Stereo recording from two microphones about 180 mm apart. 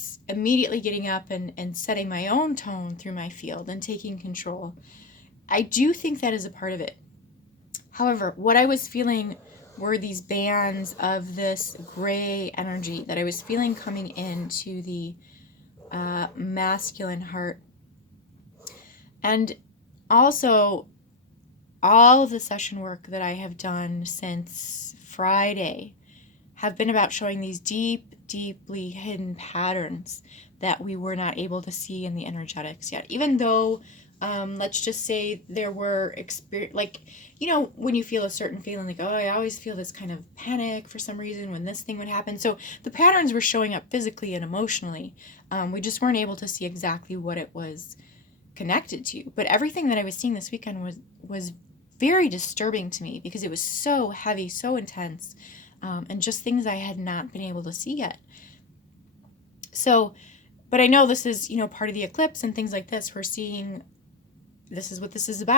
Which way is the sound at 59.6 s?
45° left (ahead or behind).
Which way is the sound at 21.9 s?
45° left (ahead or behind).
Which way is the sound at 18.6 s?
50° left (ahead or behind).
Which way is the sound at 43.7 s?
45° left (ahead or behind).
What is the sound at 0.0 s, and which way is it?
A woman's voice, 50° left (ahead or behind).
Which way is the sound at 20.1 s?
50° left (ahead or behind).